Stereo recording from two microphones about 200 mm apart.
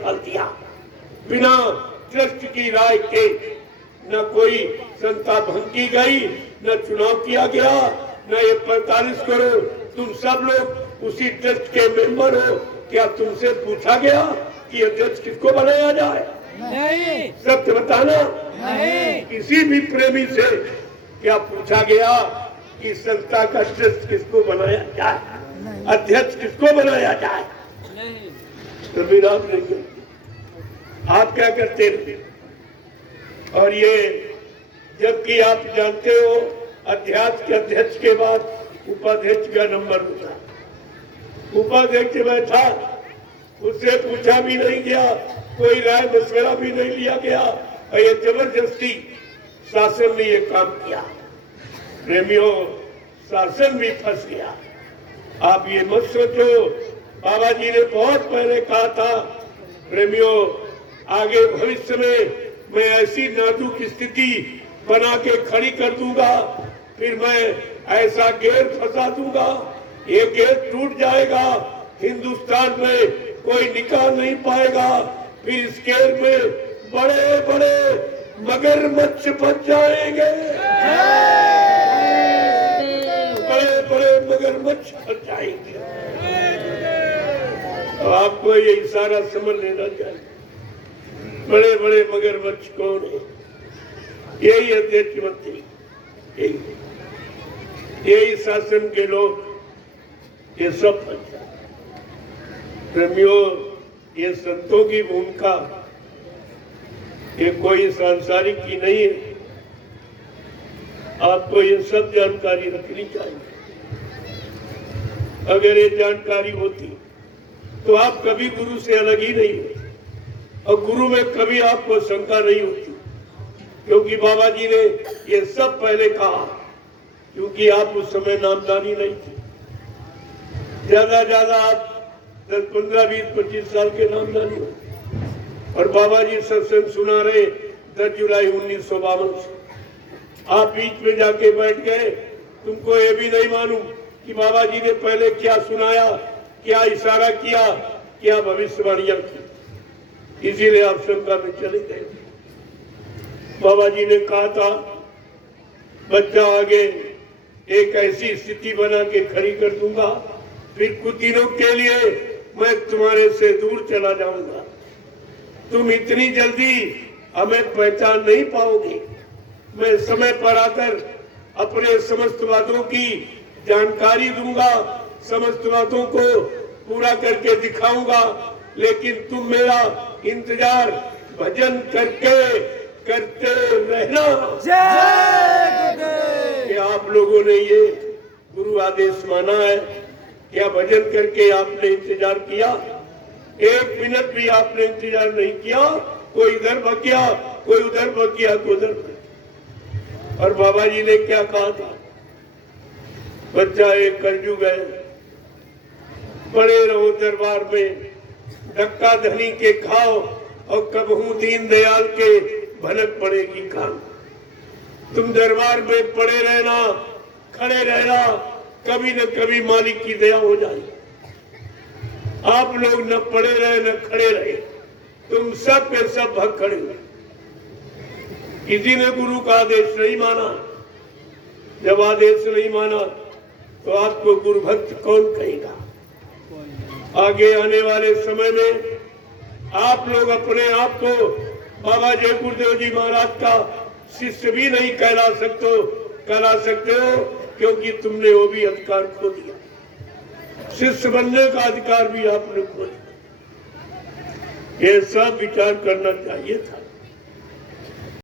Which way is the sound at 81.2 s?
15° left (ahead or behind).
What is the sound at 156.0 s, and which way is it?
A man's voice, 30° right (ahead or behind).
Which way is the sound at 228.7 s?
35° right (ahead or behind).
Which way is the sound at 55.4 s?
40° right (ahead or behind).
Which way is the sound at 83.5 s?
35° right (ahead or behind).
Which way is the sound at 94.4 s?
35° right (ahead or behind).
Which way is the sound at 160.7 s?
35° right (ahead or behind).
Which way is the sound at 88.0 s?
35° right (ahead or behind).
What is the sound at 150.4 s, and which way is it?
A man's voice, 30° right (ahead or behind).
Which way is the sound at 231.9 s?
35° right (ahead or behind).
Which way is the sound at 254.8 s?
40° right (ahead or behind).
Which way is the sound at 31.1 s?
60° right (ahead or behind).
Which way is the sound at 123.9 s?
35° right (ahead or behind).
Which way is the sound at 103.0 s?
30° right (ahead or behind).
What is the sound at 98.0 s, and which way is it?
A man's voice, 30° right (ahead or behind).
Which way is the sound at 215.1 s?
35° right (ahead or behind).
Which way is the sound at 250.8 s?
35° right (ahead or behind).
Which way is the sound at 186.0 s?
10° right (ahead or behind).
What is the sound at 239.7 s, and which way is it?
A man's voice, 35° right (ahead or behind).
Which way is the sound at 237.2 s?
35° right (ahead or behind).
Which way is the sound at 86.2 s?
60° right (ahead or behind).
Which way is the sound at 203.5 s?
35° right (ahead or behind).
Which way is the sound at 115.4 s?
35° right (ahead or behind).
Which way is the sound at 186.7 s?
30° right (ahead or behind).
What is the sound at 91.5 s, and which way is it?
A man's voice, 30° right (ahead or behind).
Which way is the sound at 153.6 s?
30° right (ahead or behind).